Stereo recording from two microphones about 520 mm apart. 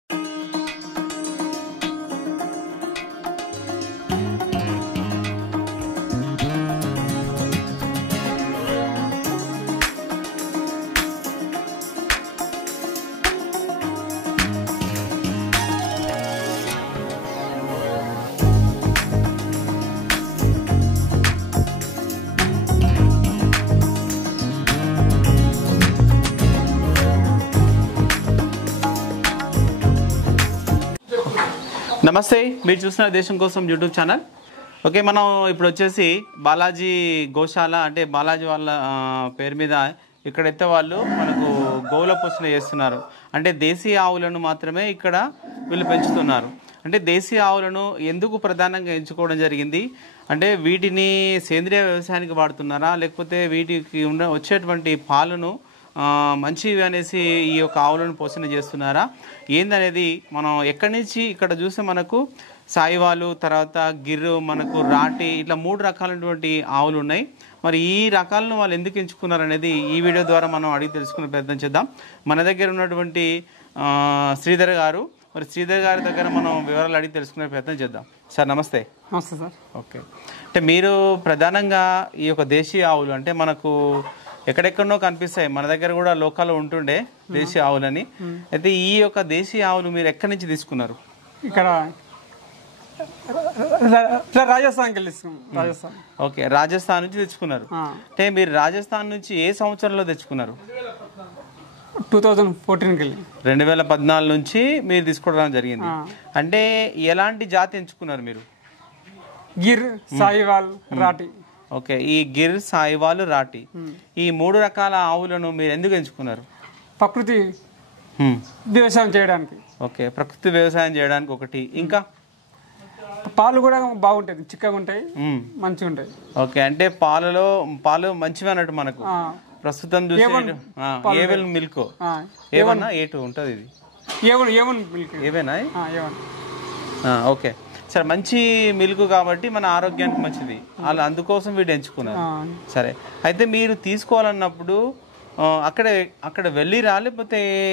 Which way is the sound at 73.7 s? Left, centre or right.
Left.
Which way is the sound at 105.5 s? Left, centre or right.
Left.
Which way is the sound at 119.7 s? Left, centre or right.
Left.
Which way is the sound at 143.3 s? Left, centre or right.
Left.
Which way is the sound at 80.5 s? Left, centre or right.
Left.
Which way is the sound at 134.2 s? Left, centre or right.
Right.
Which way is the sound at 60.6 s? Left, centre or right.
Left.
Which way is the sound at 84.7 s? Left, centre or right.
Left.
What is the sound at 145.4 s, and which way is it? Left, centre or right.
Speech, left.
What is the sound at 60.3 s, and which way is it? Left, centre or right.
Speech, left.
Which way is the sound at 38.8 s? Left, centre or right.
Left.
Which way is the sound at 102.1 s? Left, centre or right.
Right.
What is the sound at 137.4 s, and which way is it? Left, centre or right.
Speech, left.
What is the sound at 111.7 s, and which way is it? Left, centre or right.
Speech, left.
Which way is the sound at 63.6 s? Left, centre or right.
Left.